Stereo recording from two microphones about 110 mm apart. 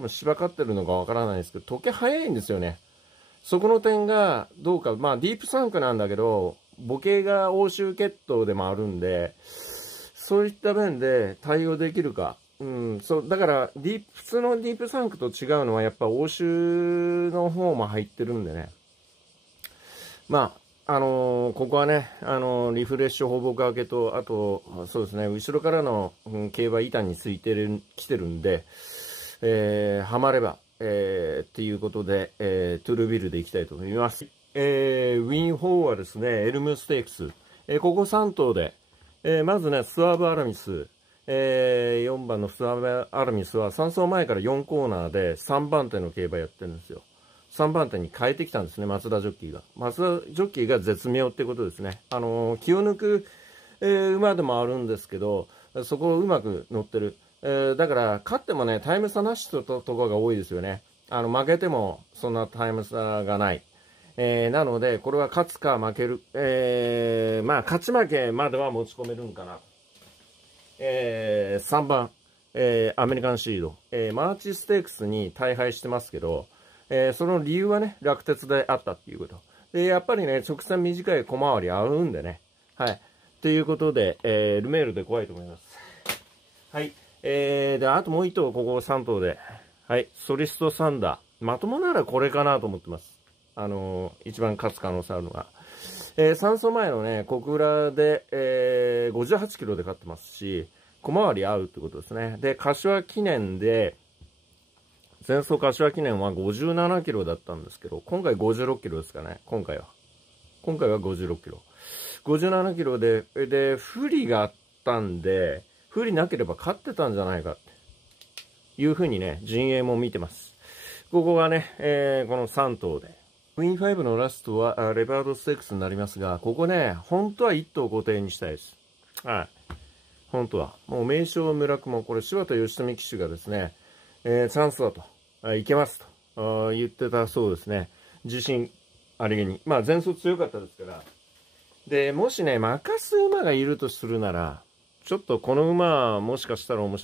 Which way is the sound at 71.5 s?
25° right (ahead or behind).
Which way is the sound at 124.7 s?
25° right (ahead or behind).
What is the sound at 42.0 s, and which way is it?
Speech, 25° right (ahead or behind).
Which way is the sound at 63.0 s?
35° right (ahead or behind).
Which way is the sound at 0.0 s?
25° right (ahead or behind).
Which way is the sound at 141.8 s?
Centre (ahead or behind).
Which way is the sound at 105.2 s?
20° right (ahead or behind).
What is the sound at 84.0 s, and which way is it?
Speech, 40° right (ahead or behind).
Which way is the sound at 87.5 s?
30° right (ahead or behind).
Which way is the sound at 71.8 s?
40° right (ahead or behind).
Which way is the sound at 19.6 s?
30° right (ahead or behind).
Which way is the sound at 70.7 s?
10° left (ahead or behind).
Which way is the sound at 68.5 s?
5° right (ahead or behind).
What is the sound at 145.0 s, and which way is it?
Speech, 15° right (ahead or behind).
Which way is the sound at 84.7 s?
15° right (ahead or behind).